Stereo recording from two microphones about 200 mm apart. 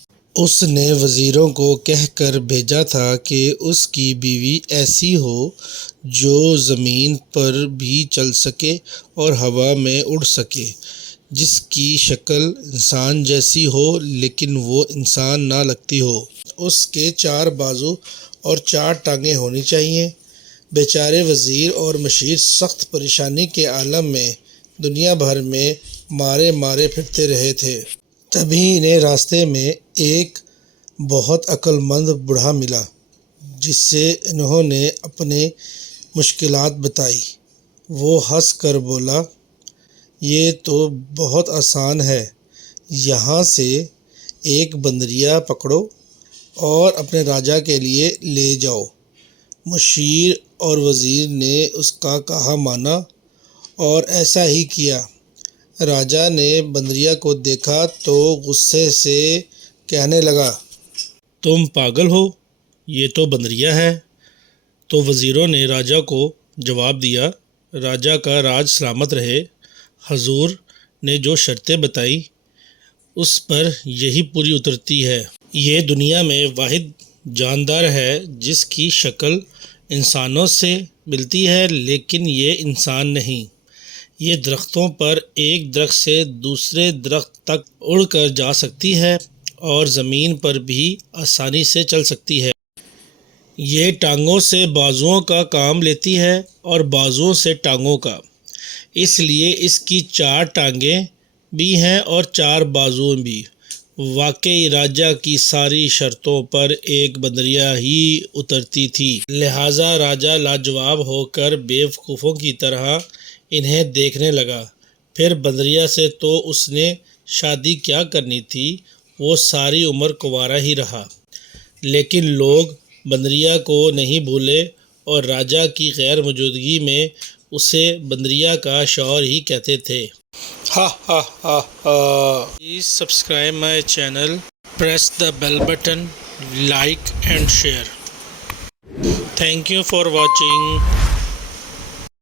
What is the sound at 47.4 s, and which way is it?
Speech, 40° right (ahead or behind).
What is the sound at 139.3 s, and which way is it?
Speech, 40° right (ahead or behind).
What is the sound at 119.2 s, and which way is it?
Speech, 30° right (ahead or behind).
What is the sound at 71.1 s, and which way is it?
Speech, 40° right (ahead or behind).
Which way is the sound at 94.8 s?
35° right (ahead or behind).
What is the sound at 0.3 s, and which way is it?
Speech, 40° right (ahead or behind).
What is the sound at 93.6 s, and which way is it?
Speech, 40° right (ahead or behind).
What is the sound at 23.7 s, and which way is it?
Speech, 40° right (ahead or behind).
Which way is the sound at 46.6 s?
35° right (ahead or behind).